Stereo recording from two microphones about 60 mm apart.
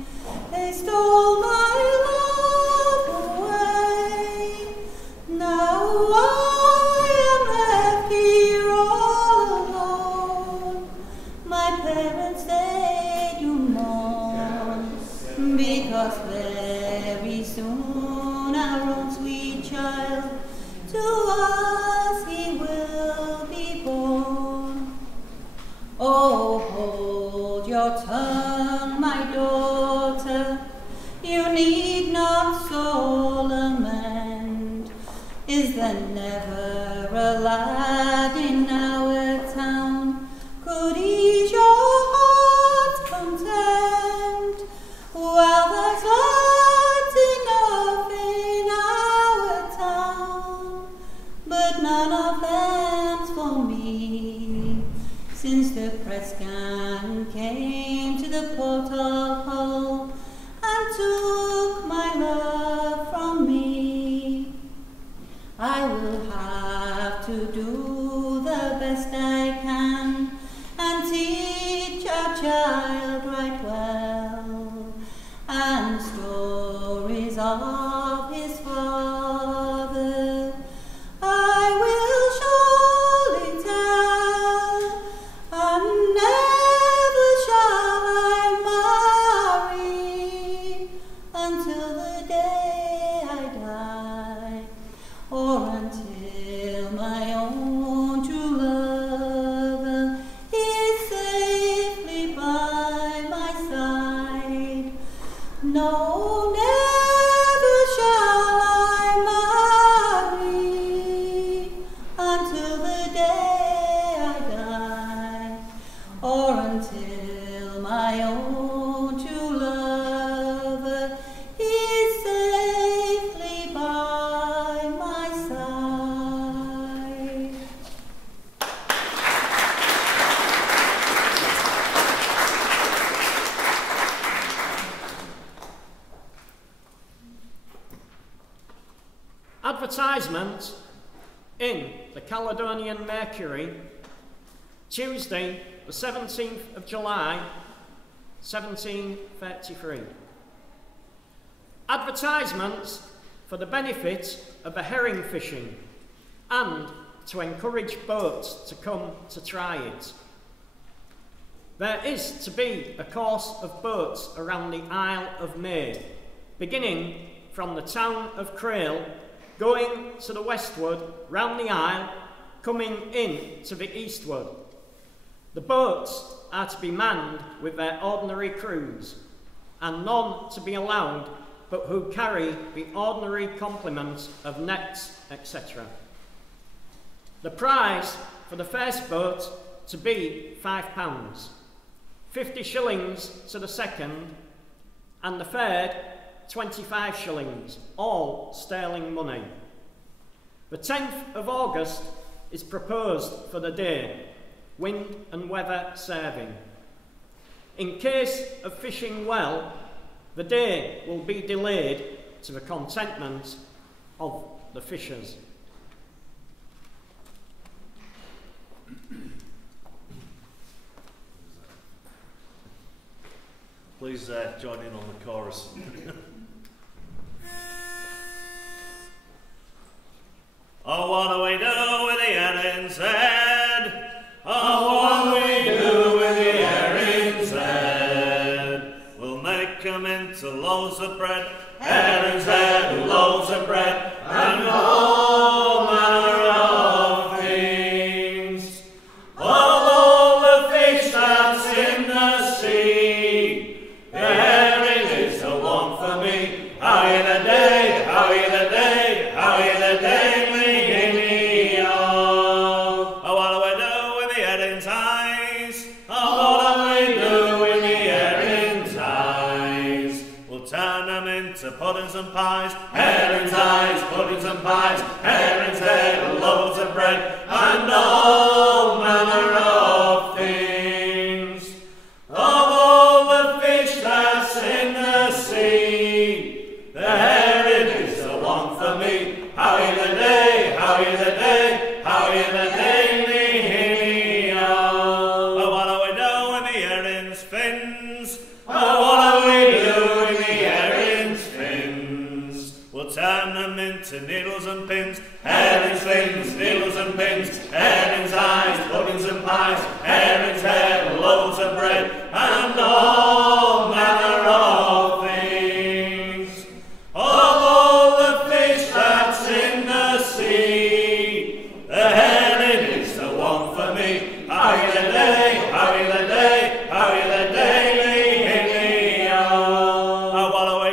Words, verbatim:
They stole my love away. Now I am left here all alone. My parents, they do mourn, because very soon our own sweet child to us he will be born. Oh, hold your tongue, my daughter, you need not so lament. Is there never a lad in our town could ease your heart's content? Well, there's lads enough in our town, but none of them's for me. Since the press gang came to the portal and took my love from me, I will have to do the best I can and teach our child right well, and stories of his father I will surely tell, and never shall I marry until the day I die, or until my own true lover is safely by my side. No, never shall I marry until the day I die, or until my own true lover is safely by my side. Advertisement in the Caledonian Mercury, Tuesday, the seventeenth of July, seventeen thirty-three. Advertisements for the benefit of the herring fishing and to encourage boats to come to try it. There is to be a course of boats around the Isle of May, beginning from the town of Crail, going to the westward round the isle, coming in to the eastward. The boats are to be manned with their ordinary crews, and none to be allowed but who carry the ordinary complements of nets, et cetera. The price for the first boat to be five pounds, fifty shillings to the second, and the third twenty-five shillings, all sterling money. The tenth of August is proposed for the day, wind and weather serving. In case of fishing well, the day will be delayed to the contentment of the fishers. Please uh, join in on the chorus. Oh, what do we do with the Erin's head? Oh, what do we do with the Erin's head? We'll make 'em into loaves of bread, Erin's head, loaves of bread, and all manner of things. All the fish that's in the sea, the herring is the one for me. How are you the day, how are you the day, how are you the day? Puddings and pies, herring's eyes, puddings and pies, herring's head, loaves of bread, and all manner of things. Of all the fish that's in the sea, the herring is the one for me. How are you the day, how are you the day, how are you the day, me hinny, oh. Oh, what do we do with the herring's fins? Oh, what do we do with the herring's fins? We'll turn them into needles and pins, herring's fins, needles and pins, herring's eyes, puddings and pies, herring's head, loaves of bread, and all manner of things. Of all the fish that's in the sea, the herring is the one for me. How are you the day, how are you the day, how are you the day?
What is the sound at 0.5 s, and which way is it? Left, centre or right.
Singing, centre.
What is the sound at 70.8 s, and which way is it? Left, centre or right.
Music, centre.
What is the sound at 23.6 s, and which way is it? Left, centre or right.
Music, centre.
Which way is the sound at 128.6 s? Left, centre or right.
Right.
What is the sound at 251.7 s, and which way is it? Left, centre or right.
Chant, centre.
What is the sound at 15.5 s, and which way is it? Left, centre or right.
Chant, centre.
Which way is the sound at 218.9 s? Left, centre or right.
Centre.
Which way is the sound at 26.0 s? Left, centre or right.
Centre.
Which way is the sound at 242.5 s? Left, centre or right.
Centre.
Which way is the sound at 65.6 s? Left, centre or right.
Centre.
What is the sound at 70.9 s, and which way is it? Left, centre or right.
Singing, centre.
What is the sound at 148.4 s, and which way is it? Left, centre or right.
A man's voice, centre.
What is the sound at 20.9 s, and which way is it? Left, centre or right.
Female singing, centre.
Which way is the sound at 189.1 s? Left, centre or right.
Centre.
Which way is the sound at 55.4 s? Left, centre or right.
Centre.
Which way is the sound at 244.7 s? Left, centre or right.
Centre.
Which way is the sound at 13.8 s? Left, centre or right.
Centre.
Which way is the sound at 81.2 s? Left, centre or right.
Centre.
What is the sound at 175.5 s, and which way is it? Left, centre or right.
A man's voice, centre.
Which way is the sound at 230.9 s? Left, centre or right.
Centre.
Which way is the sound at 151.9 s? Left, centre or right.
Centre.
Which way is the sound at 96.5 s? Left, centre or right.
Centre.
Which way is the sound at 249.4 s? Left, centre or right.
Centre.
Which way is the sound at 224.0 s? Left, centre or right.
Centre.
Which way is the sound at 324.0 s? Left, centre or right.
Centre.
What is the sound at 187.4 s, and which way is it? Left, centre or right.
A man's voice, centre.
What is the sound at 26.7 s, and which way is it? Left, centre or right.
A capella, centre.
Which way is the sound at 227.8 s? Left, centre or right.
Left.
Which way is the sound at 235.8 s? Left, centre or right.
Centre.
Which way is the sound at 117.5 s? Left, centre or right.
Centre.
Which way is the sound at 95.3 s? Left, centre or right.
Centre.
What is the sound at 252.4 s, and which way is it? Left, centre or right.
Choir, centre.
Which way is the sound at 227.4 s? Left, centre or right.
Left.